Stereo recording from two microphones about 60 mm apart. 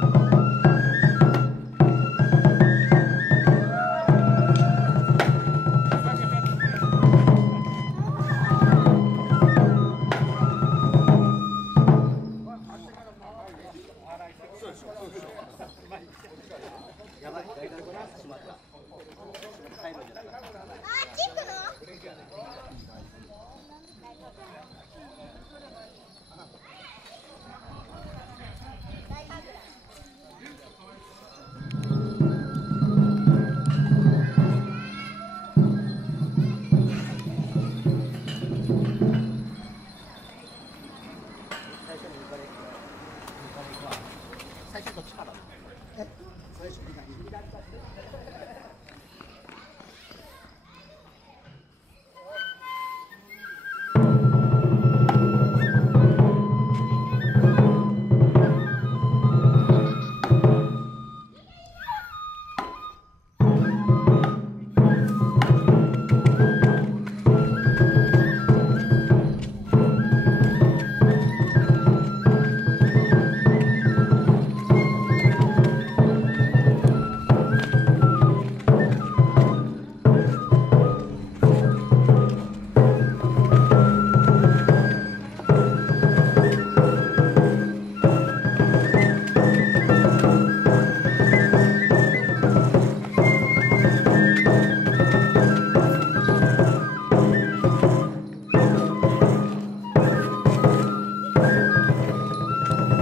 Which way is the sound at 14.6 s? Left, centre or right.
Centre.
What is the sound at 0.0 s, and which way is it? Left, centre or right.
Music, left.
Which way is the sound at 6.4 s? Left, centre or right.
Left.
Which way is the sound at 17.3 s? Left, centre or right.
Centre.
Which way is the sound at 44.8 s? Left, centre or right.
Left.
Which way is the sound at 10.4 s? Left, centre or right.
Left.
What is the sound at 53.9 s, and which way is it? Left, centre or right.
Music, centre.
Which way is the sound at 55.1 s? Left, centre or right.
Left.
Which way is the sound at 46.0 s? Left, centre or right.
Left.